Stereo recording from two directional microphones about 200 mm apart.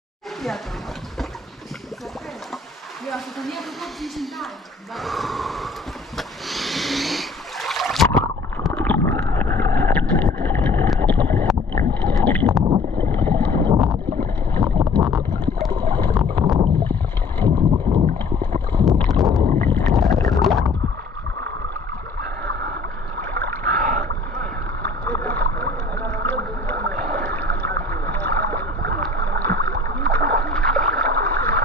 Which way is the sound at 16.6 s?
20° right (ahead or behind).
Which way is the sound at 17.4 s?
20° right (ahead or behind).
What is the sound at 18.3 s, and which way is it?
Boat, 20° right (ahead or behind).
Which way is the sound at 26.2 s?
10° left (ahead or behind).